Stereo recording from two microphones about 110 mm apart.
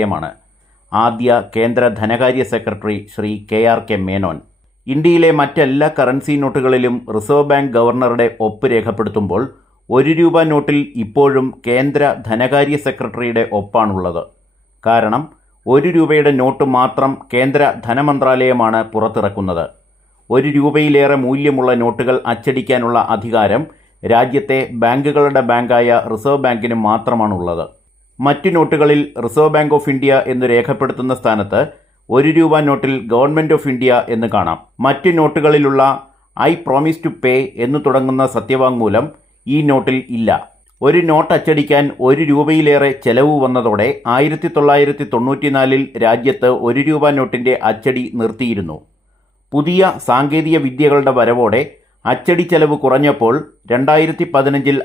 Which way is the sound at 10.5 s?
10° right (ahead or behind).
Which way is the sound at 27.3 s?
10° right (ahead or behind).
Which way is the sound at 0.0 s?
10° right (ahead or behind).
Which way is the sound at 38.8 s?
10° right (ahead or behind).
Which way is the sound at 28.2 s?
20° right (ahead or behind).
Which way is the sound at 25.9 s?
15° right (ahead or behind).